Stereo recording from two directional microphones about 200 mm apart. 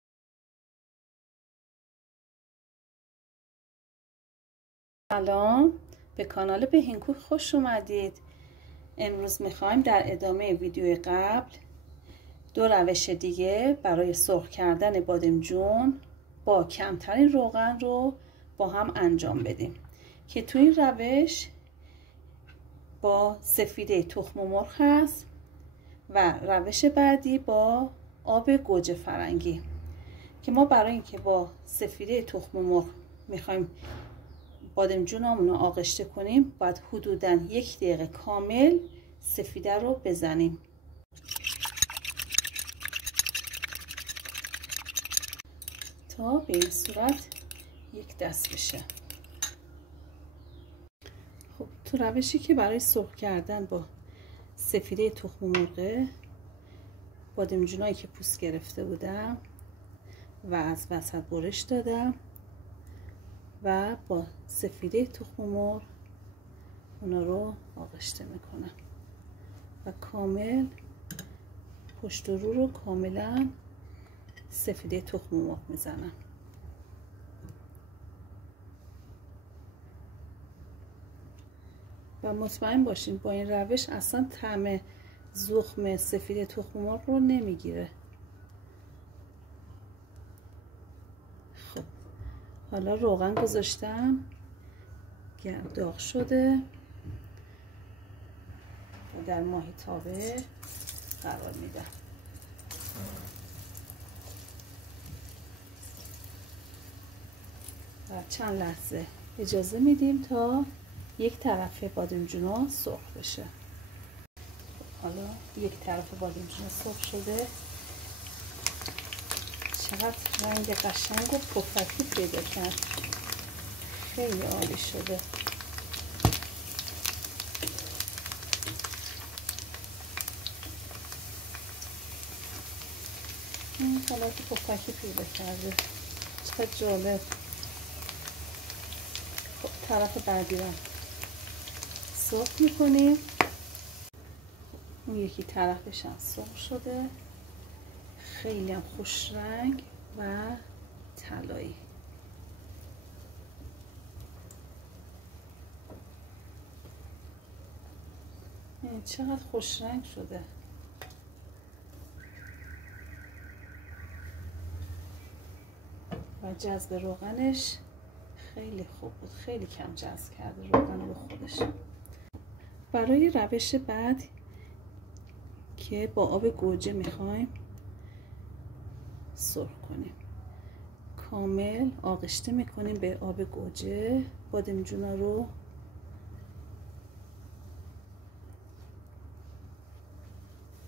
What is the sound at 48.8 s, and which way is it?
Cutlery, 5° right (ahead or behind).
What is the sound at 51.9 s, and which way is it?
A woman's voice, 55° right (ahead or behind).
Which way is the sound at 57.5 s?
55° right (ahead or behind).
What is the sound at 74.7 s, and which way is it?
Speech, 50° right (ahead or behind).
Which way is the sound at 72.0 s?
50° right (ahead or behind).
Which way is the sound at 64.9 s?
50° right (ahead or behind).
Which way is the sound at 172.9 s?
50° right (ahead or behind).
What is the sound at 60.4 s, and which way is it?
A woman's voice, 55° right (ahead or behind).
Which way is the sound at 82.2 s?
50° right (ahead or behind).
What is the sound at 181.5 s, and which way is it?
A woman's voice, 55° right (ahead or behind).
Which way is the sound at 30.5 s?
50° right (ahead or behind).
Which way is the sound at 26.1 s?
50° right (ahead or behind).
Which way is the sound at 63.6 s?
55° right (ahead or behind).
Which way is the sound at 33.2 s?
50° right (ahead or behind).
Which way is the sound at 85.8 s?
50° right (ahead or behind).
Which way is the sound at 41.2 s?
Centre (ahead or behind).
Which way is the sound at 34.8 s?
45° right (ahead or behind).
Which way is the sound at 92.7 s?
50° right (ahead or behind).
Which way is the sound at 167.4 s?
45° right (ahead or behind).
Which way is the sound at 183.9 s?
55° right (ahead or behind).